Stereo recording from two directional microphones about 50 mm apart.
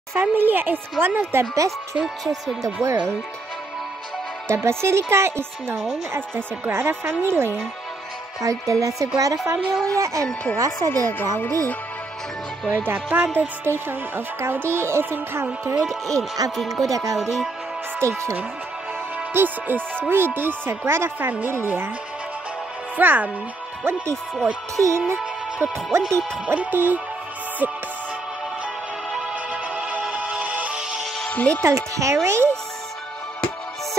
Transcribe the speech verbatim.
Familia is one of the best churches in the world. The basilica is known as the Sagrada Familia, Parque de la Sagrada Familia, and Plaza de Gaudí, where the abandoned station of Gaudí is encountered in Avinguda Gaudí station. This is three D Sagrada Familia from twenty fourteen to twenty twenty-six. Little Terrace,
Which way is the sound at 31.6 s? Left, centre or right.
Right.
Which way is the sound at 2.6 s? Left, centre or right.
Right.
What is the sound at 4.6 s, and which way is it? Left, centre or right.
Speech, right.